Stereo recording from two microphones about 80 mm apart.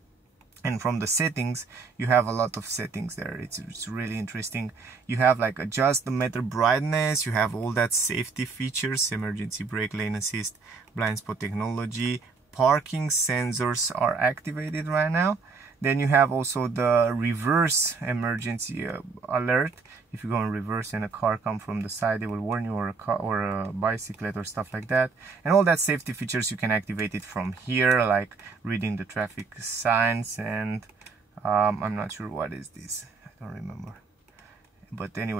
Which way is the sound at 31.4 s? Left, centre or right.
Right.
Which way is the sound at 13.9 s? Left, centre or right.
Right.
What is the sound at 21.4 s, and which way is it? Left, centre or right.
Speech, right.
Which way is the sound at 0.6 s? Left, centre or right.
Right.